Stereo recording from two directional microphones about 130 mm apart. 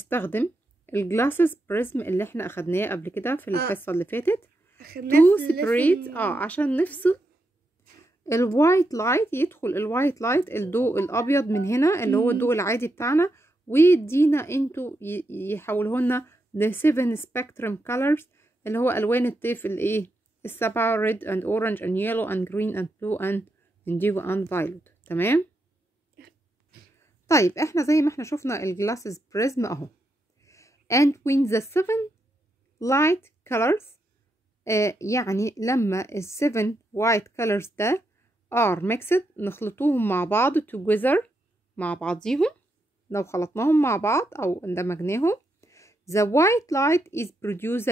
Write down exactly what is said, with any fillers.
استخدم الجلاسز بريزم اللي احنا اخدناه قبل كده في الحصه اللي فاتت تو سيبريت اه عشان نفصل الوايت لايت. يدخل الوايت لايت الضوء الابيض من هنا اللي هو الضوء العادي بتاعنا ويدينا انتو يحوله لنا ل سبعة سبيكترم كولرز اللي هو الوان الطيف الايه السبعه ريد اند اورنج اند يلو اند جرين اند بلو اند انديجو اند فايلوت. تمام. طيب احنا زي ما احنا شفنا الجلاسز بريزم اهو. and when the seven light colors آه يعني لما السفن white colors ده are mixed نخلطوهم مع بعض together مع بعضيهم. لو خلطناهم مع بعض او اندمجناهم the white light is produced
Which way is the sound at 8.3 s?
20° left (ahead or behind).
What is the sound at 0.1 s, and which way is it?
Speech, 15° left (ahead or behind).